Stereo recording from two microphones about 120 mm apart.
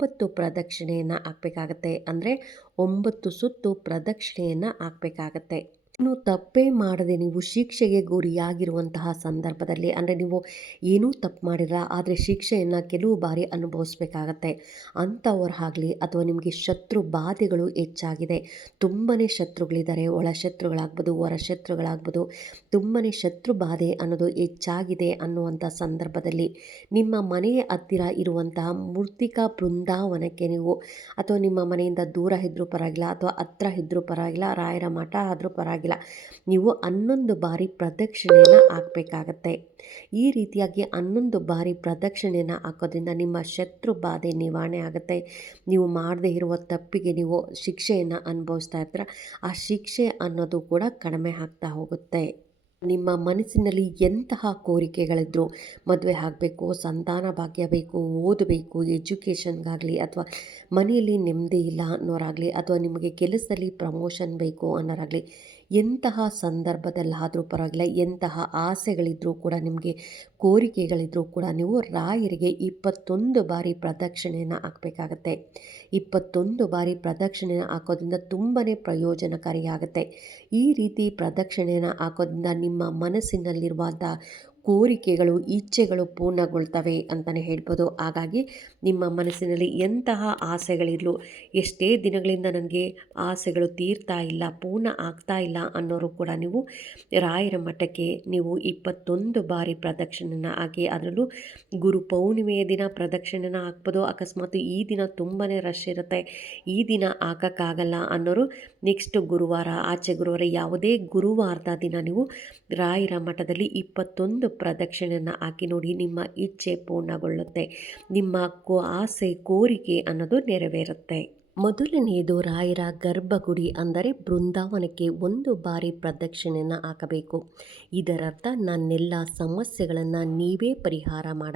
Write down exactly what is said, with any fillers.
ಇಪ್ಪತ್ತು ಪ್ರದಕ್ಷಿಣೆಯನ್ನು ಹಾಕಬೇಕಾಗತ್ತೆ. ಅಂದರೆ ಒಂಬತ್ತು ಸುತ್ತು ಪ್ರದಕ್ಷಿಣೆಯನ್ನು ಹಾಕಬೇಕಾಗತ್ತೆ. ಇನ್ನು ತಪ್ಪೇ ಮಾಡದೆ ನೀವು ಶಿಕ್ಷೆಗೆ ಗುರಿಯಾಗಿರುವಂತಹ ಸಂದರ್ಭದಲ್ಲಿ, ಅಂದರೆ ನೀವು ಏನೂ ತಪ್ಪು ಮಾಡಿರ ಆದರೆ ಶಿಕ್ಷೆಯನ್ನು ಕೆಲವು ಬಾರಿ ಅನುಭವಿಸ್ಬೇಕಾಗತ್ತೆ ಅಂಥವ್ರಾಗಲಿ, ಅಥವಾ ನಿಮಗೆ ಶತ್ರು ಬಾಧೆಗಳು ಹೆಚ್ಚಾಗಿದೆ, ತುಂಬಾ ಶತ್ರುಗಳಿದ್ದಾರೆ, ಒಳ ಶತ್ರುಗಳಾಗ್ಬೋದು, ಹೊರ ಶತ್ರುಗಳಾಗ್ಬೋದು, ತುಂಬಾ ಶತ್ರು ಬಾಧೆ ಅನ್ನೋದು ಹೆಚ್ಚಾಗಿದೆ ಅನ್ನುವಂಥ ಸಂದರ್ಭದಲ್ಲಿ ನಿಮ್ಮ ಮನೆಯ ಹತ್ತಿರ ಇರುವಂತಹ ಮೂರ್ತಿಕಾ ಬೃಂದಾವನಕ್ಕೆ ನೀವು, ಅಥವಾ ನಿಮ್ಮ ಮನೆಯಿಂದ ದೂರ ಇದ್ರೂ ಪರವಾಗಿಲ್ಲ ಅಥವಾ ಹತ್ರ ಇದ್ರೂ ಪರವಾಗಿಲ್ಲ, ರಾಯರ ಮಠ ಆದರೂ ಪರವಾಗಿಲ್ಲ, ನೀವು ಹನ್ನೊಂದು ಬಾರಿ ಪ್ರದಕ್ಷಿಣೆಯನ್ನು ಹಾಕಬೇಕಾಗತ್ತೆ. ಈ ರೀತಿಯಾಗಿ ಹನ್ನೊಂದು ಬಾರಿ ಪ್ರದಕ್ಷಿಣೆಯನ್ನು ಹಾಕೋದ್ರಿಂದ ನಿಮ್ಮ ಶತ್ರು ಬಾಧೆ ನಿವಾರಣೆ ಆಗುತ್ತೆ. ನೀವು ಮಾಡದೇ ಇರುವ ತಪ್ಪಿಗೆ ನೀವು ಶಿಕ್ಷೆಯನ್ನು ಅನುಭವಿಸ್ತಾ ಇರ್ತೀರ, ಆ ಶಿಕ್ಷೆ ಅನ್ನೋದು ಕೂಡ ಕಡಿಮೆ ಆಗ್ತಾ ಹೋಗುತ್ತೆ. ನಿಮ್ಮ ಮನಸ್ಸಿನಲ್ಲಿ ಎಂತಹ ಕೋರಿಕೆಗಳಿದ್ರು, ಮದುವೆ ಆಗಬೇಕು, ಸಂತಾನ ಭಾಗ್ಯ ಬೇಕು, ಓದಬೇಕು, ಎಜುಕೇಷನ್ಗಾಗಲಿ, ಅಥವಾ ಮನೆಯಲ್ಲಿ ನೆಮ್ಮದಿ ಇಲ್ಲ ಅನ್ನೋರಾಗಲಿ, ಅಥವಾ ನಿಮಗೆ ಕೆಲಸದಲ್ಲಿ ಪ್ರಮೋಷನ್ ಬೇಕು ಅನ್ನೋರಾಗಲಿ, ಎಂತಹ ಸಂದರ್ಭದಲ್ಲಾದರೂ ಪರವಾಗಿಲ್ಲ, ಎಂತಹ ಆಸೆಗಳಿದ್ರೂ ಕೂಡ, ನಿಮಗೆ ಕೋರಿಕೆಗಳಿದ್ರೂ ಕೂಡ ನೀವು ರಾಯರಿಗೆ ಇಪ್ಪತ್ತೊಂದು ಬಾರಿ ಪ್ರದಕ್ಷಿಣೆಯನ್ನು ಹಾಕಬೇಕಾಗತ್ತೆ. ಇಪ್ಪತ್ತೊಂದು ಬಾರಿ ಪ್ರದಕ್ಷಿಣೆಯನ್ನು ಹಾಕೋದ್ರಿಂದ ತುಂಬಾ ಪ್ರಯೋಜನಕಾರಿಯಾಗುತ್ತೆ. ಈ ರೀತಿ ಪ್ರದಕ್ಷಿಣೆಯನ್ನು ಹಾಕೋದ್ರಿಂದ ನಿಮ್ಮ ಮನಸ್ಸಿನಲ್ಲಿರುವಂಥ ಕೋರಿಕೆಗಳು, ಇಚ್ಛೆಗಳು ಪೂರ್ಣಗೊಳ್ತವೆ ಅಂತಲೇ ಹೇಳ್ಬೋದು. ಹಾಗಾಗಿ ನಿಮ್ಮ ಮನಸ್ಸಿನಲ್ಲಿ ಎಂತಹ ಆಸೆಗಳಿರಲು, ಎಷ್ಟೇ ದಿನಗಳಿಂದ ನನಗೆ ಆಸೆಗಳು ತೀರ್ತಾ ಇಲ್ಲ, ಪೂರ್ಣ ಆಗ್ತಾ ಇಲ್ಲ ಅನ್ನೋರು ಕೂಡ ನೀವು ರಾಯರ ಮಠಕ್ಕೆ ನೀವು ಇಪ್ಪತ್ತೊಂದು ಬಾರಿ ಪ್ರದಕ್ಷಿಣೆಯನ್ನು ಹಾಕಿ, ಅದರಲ್ಲೂ ಗುರು ಪೌರ್ಣಿಮೆಯ ದಿನ ಪ್ರದಕ್ಷಿಣೆನ ಹಾಕ್ಬೋದು. ಅಕಸ್ಮಾತ್ ಈ ದಿನ ತುಂಬಾ ರಶ್ ಇರುತ್ತೆ, ಈ ದಿನ ಹಾಕೋಕ್ಕಾಗಲ್ಲ ಅನ್ನೋರು ನೆಕ್ಸ್ಟ್ ಗುರುವಾರ, ಆಚೆ ಗುರುವಾರ, ಯಾವುದೇ ಗುರುವಾರದ ದಿನ ನೀವು ರಾಯರ ಮಠದಲ್ಲಿ ಇಪ್ಪತ್ತೊಂದು ಪ್ರದಕ್ಷಿಣೆಯನ್ನು ಹಾಕಿ ನೋಡಿ, ನಿಮ್ಮ ಇಚ್ಛೆ ಪೂರ್ಣಗೊಳ್ಳುತ್ತೆ, ನಿಮ್ಮ ಕೋ ಆಸೆ ಕೋರಿಕೆ ಅನ್ನೋದು ನೆರವೇರುತ್ತೆ. ಮೊದಲನೆಯದು ರಾಯರ ಗರ್ಭಗುಡಿ ಅಂದರೆ ಬೃಂದಾವನಕ್ಕೆ ಒಂದು ಬಾರಿ ಪ್ರದಕ್ಷಿಣೆಯನ್ನು ಹಾಕಬೇಕು. ಇದರರ್ಥ ನನ್ನೆಲ್ಲ ಸಮಸ್ಯೆಗಳನ್ನು ನೀವೇ ಪರಿಹಾರ ಮಾಡ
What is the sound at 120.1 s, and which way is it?
Speech, 25° right (ahead or behind).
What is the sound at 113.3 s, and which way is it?
A woman's voice, 60° left (ahead or behind).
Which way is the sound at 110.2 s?
25° right (ahead or behind).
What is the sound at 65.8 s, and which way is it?
Speech, 40° right (ahead or behind).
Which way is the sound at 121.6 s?
45° right (ahead or behind).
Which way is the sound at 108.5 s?
55° left (ahead or behind).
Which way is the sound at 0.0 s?
30° right (ahead or behind).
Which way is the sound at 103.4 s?
25° right (ahead or behind).